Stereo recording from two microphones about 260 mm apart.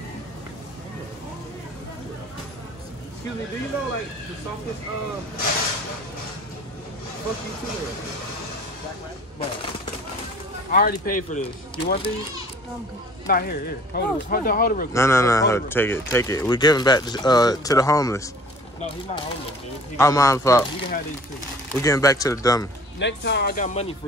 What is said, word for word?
Excuse me, do you know like the softest uh fuck you too? I already paid for this. You want these? I'm good. Not here, here. Hold oh, it. Hold, hold it real quick. No, no, no. Hold take it, take it. We're giving back to, uh, to the homeless. No, he's not homeless, dude. He oh, my fault. You can have these too. We're getting back to the dummy. Next time I got money for you.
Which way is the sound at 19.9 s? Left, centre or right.
Centre.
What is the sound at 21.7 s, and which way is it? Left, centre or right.
Speech, centre.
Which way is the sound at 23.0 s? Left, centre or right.
Left.